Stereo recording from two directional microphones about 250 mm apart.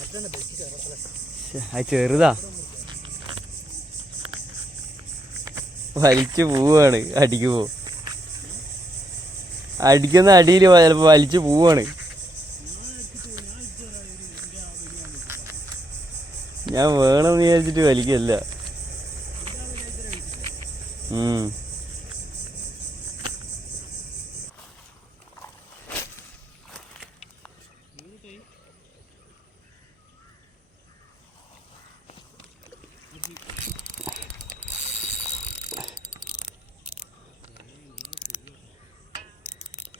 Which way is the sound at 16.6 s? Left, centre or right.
Centre.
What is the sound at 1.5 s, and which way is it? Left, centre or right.
Speech, centre.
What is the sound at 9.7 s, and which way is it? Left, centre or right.
Speech, centre.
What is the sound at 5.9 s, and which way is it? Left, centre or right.
Speech, centre.